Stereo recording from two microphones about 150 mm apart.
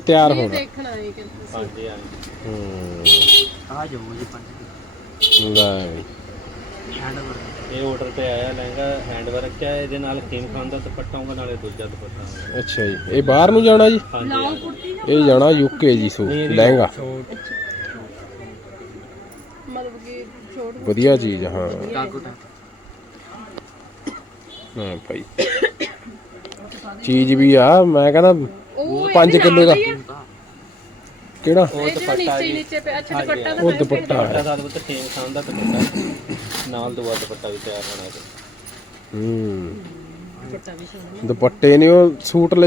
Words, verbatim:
ਤਿਆਰ ਹੋ ਦੇਖਣਾ ਹੈ ਕਿ ਹਾਂਜੀ ਹਾਂ ਹੂੰ ਆ ਜਾਓ ਜੀ ਪੰਜ ਲੈ ਇਹ ਆਰਡਰ ਤੇ ਆਇਆ ਲਹਿੰਗਾ ਹੈਂਡ ਵਰਕ ਹੈ ਇਹਦੇ ਨਾਲ ਖੀਮ ਖਾਨ ਦਾ ਦੁਪੱਟਾ ਹੋਊਗਾ ਨਾਲੇ ਦੂਜਾ ਦੁਪੱਟਾ ਹੋਊਗਾ। ਅੱਛਾ ਜੀ ਇਹ ਬਾਹਰ ਨੂੰ ਜਾਣਾ ਜੀ ਇਹ ਜਾਣਾ ਯੂਕੇ ਜੀ ਸੂ ਲਹਿੰਗਾ ਮਤਲਬ ਕਿ ਛੋਟ ਵਧੀਆ ਚੀਜ਼ ਹਾਂ ਹਾਂ ਭਾਈ ਚੀਜ਼ ਵੀ ਆ ਮੈਂ ਕਹਿੰਦਾ ਪੰਜ ਕਿਲੋ ਦਾ ਕਿਹੜਾ ਉਹ ਦੁਪੱਟਾ ਜੀ ਨੀਚੇ ਪੇ ਅੱਛਾ ਦੁਪੱਟਾ ਦਾ ਉਹ ਦੁਪੱਟਾ ਹੈ ਦਾ ਦੁਪੱਟਾ ਖੀਮ ਖਾਨ ਦਾ ਦੁਪੱਟਾ ਨਾਲ ਦੋ ਦੁਪੱਟਾ ਵੀ ਤਿਆਰ ਹੋਣਾ ਹੈ ਹੂੰ ਦੁਪੱਟਾ ਵੀ ਦੁਪੱਟੇ ਨੇ ਉਹ ਸੂਟ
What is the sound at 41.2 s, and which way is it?
Speech, 20° left (ahead or behind).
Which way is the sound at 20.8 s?
20° left (ahead or behind).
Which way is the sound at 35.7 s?
25° left (ahead or behind).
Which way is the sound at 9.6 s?
65° right (ahead or behind).